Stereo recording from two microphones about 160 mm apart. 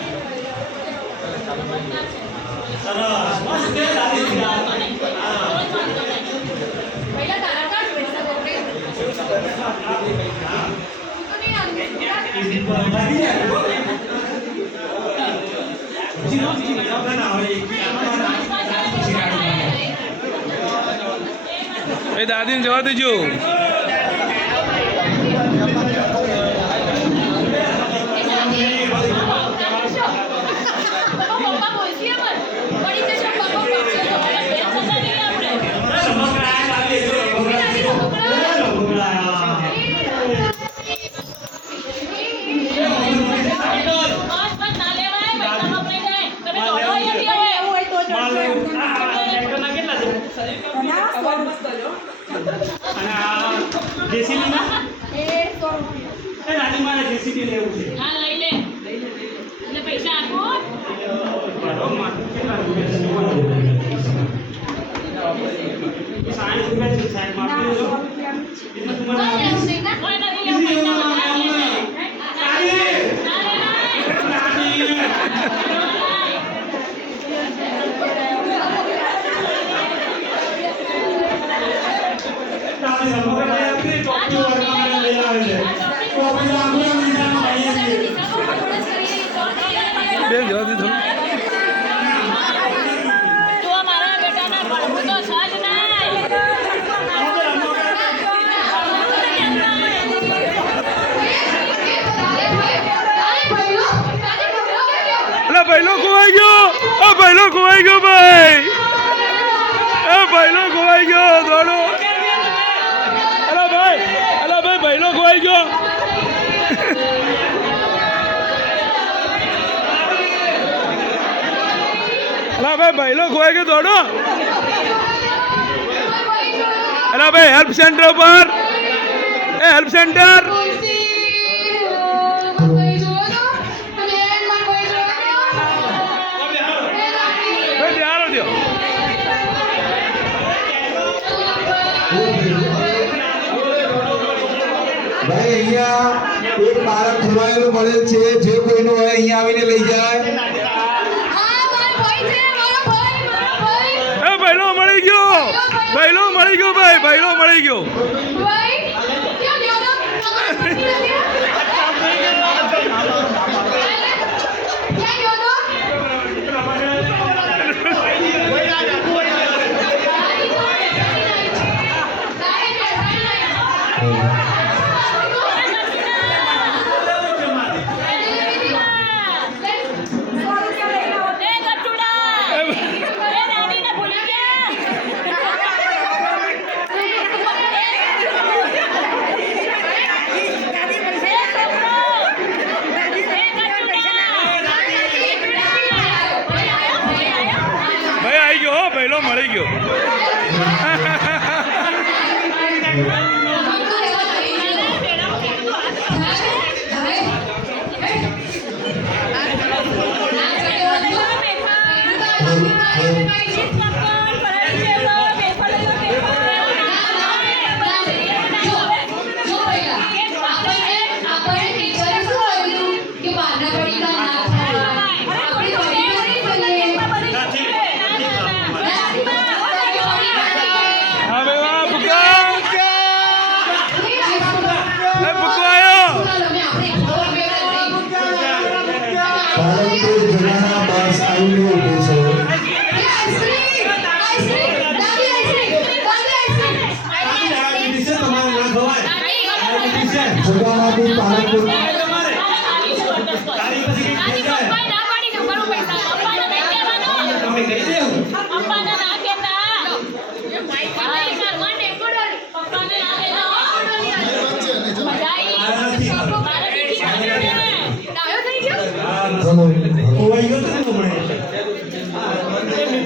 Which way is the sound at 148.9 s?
90° left.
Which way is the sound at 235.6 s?
20° left (ahead or behind).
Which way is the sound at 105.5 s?
20° left (ahead or behind).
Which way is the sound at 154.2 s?
10° left (ahead or behind).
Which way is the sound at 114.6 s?
35° left (ahead or behind).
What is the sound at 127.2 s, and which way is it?
A man's voice, 15° left (ahead or behind).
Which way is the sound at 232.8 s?
65° left (ahead or behind).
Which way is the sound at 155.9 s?
15° left (ahead or behind).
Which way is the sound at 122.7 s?
20° left (ahead or behind).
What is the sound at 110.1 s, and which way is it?
A man's voice, 15° left (ahead or behind).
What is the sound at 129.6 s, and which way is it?
A man's voice, 20° left (ahead or behind).